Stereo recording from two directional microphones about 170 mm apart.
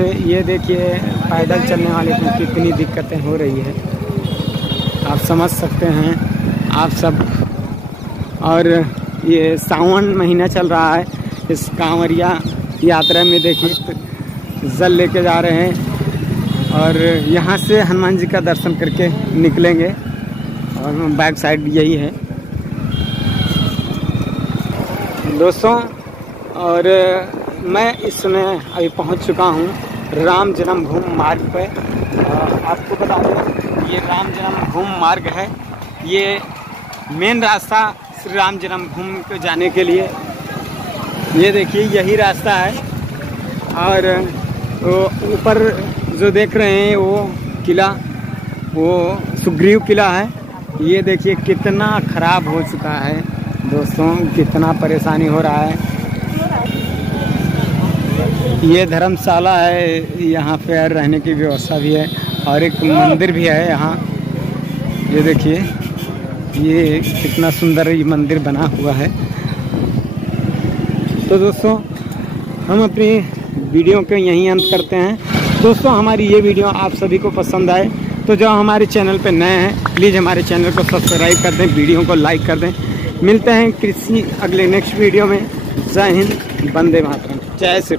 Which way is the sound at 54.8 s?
Centre (ahead or behind).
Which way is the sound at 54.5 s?
15° right (ahead or behind).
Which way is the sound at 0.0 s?
10° left (ahead or behind).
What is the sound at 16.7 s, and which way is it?
Speech, 5° left (ahead or behind).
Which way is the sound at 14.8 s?
10° left (ahead or behind).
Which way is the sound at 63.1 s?
Centre (ahead or behind).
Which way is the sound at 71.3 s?
15° right (ahead or behind).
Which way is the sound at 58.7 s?
5° right (ahead or behind).